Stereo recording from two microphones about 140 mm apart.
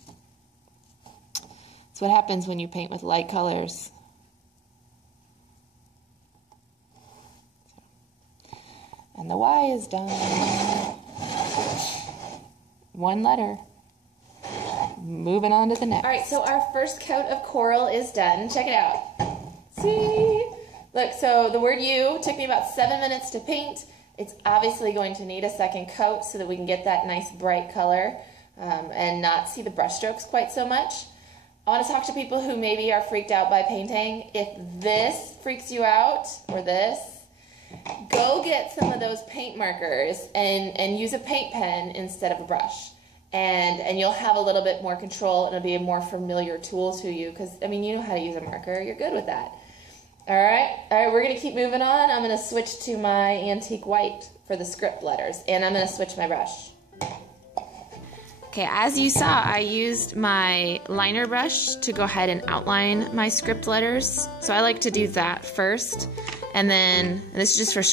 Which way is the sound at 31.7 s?
30° left (ahead or behind).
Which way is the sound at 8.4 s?
40° left (ahead or behind).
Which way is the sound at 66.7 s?
90° left.